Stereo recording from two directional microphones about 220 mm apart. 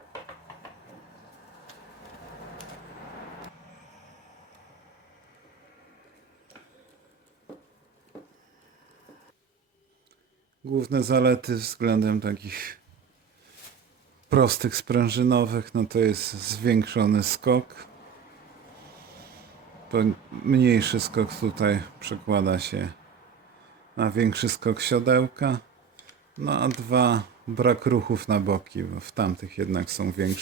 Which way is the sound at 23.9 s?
50° right (ahead or behind).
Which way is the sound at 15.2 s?
45° right (ahead or behind).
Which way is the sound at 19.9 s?
50° right (ahead or behind).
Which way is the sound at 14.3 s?
45° right (ahead or behind).